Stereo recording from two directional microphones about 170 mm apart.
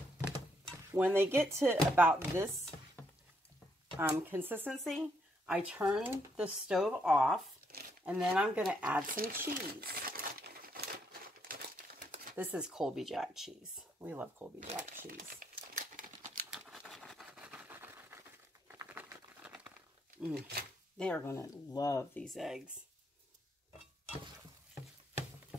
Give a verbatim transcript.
When they get to about this um, consistency, I turn the stove off, and then I'm going to add some cheese. This is Colby Jack cheese. We love Colby Jack cheese. Mm, they are going to love these eggs.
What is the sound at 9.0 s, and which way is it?
Crumpling, 60° right (ahead or behind).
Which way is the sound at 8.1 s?
5° right (ahead or behind).